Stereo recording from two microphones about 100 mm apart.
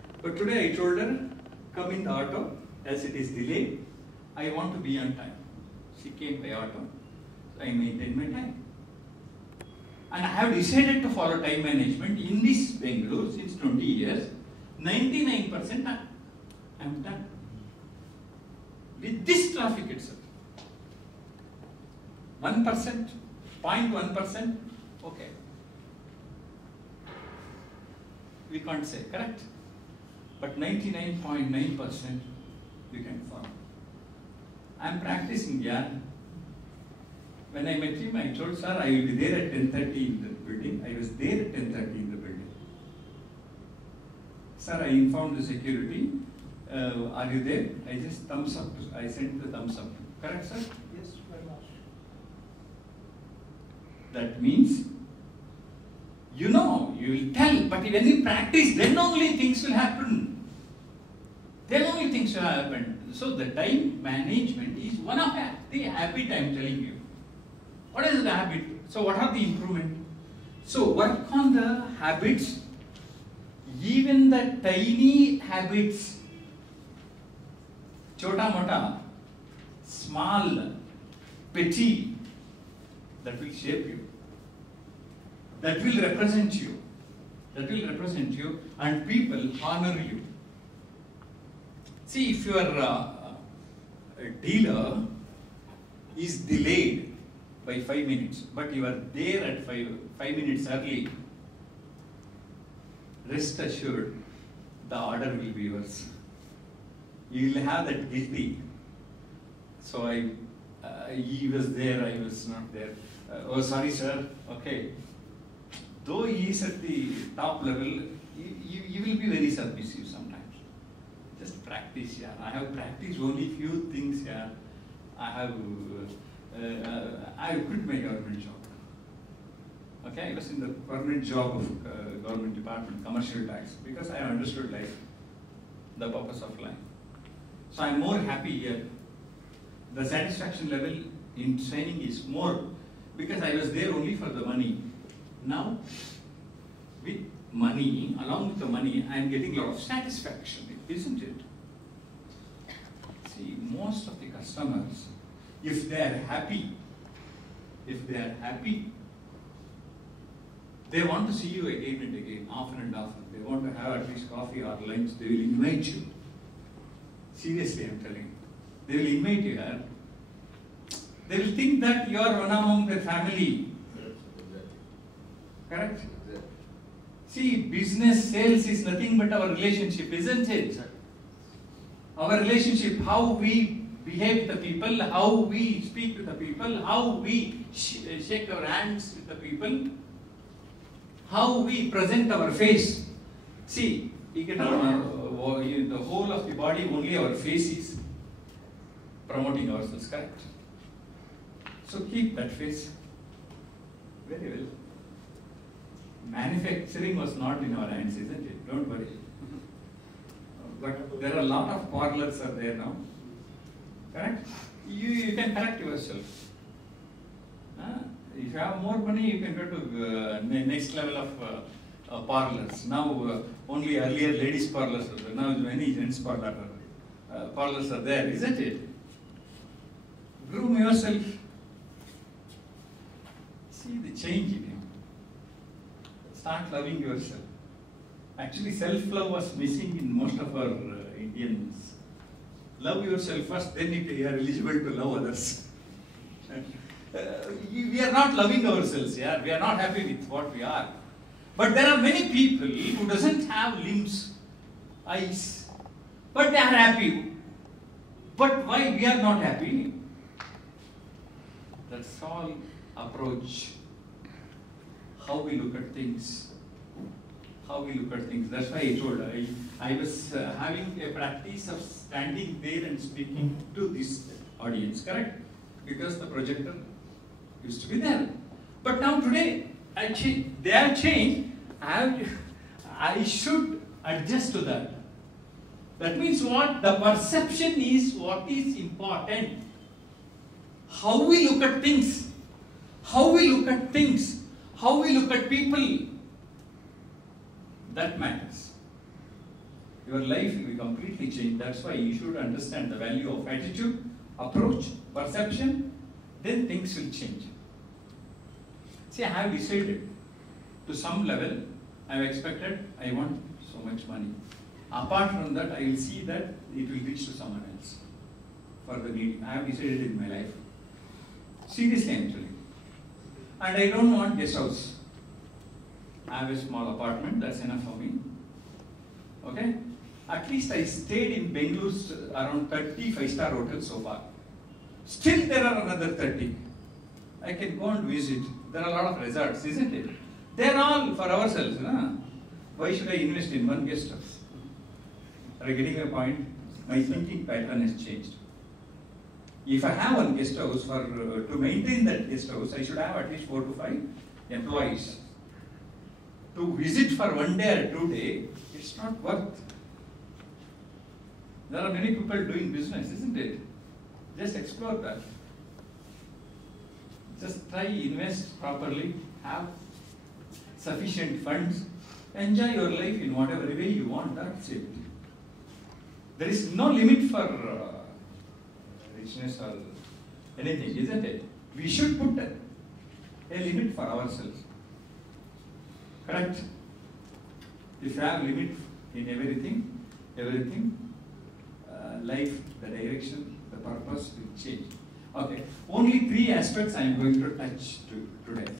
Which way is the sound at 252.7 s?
15° right (ahead or behind).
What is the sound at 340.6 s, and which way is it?
A man's voice, 5° right (ahead or behind).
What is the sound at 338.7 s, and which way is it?
A man's voice, centre (ahead or behind).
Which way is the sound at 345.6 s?
15° right (ahead or behind).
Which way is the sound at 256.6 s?
15° left (ahead or behind).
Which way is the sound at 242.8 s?
10° right (ahead or behind).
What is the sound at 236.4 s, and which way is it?
A man's voice, 10° right (ahead or behind).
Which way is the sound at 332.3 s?
10° left (ahead or behind).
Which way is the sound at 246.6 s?
5° left (ahead or behind).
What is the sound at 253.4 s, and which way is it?
A man's voice, centre (ahead or behind).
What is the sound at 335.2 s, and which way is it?
A man's voice, 5° left (ahead or behind).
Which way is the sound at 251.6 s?
Centre (ahead or behind).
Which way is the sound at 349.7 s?
25° right (ahead or behind).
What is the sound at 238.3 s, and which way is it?
A man's voice, 15° right (ahead or behind).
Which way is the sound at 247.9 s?
Centre (ahead or behind).